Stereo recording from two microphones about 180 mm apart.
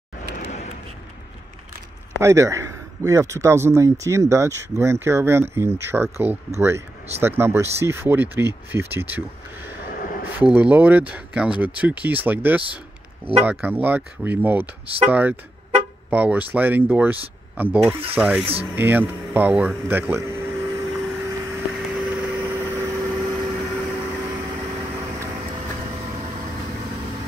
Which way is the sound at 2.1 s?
15° right (ahead or behind).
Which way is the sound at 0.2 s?
40° left (ahead or behind).